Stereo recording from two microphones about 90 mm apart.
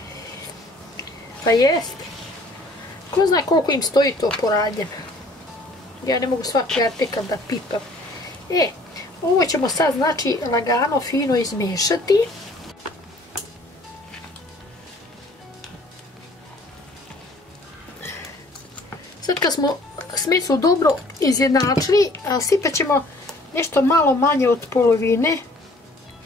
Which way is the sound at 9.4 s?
45° left (ahead or behind).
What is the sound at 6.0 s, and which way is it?
A woman's voice, 45° left (ahead or behind).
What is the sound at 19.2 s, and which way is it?
A woman's voice, 50° left (ahead or behind).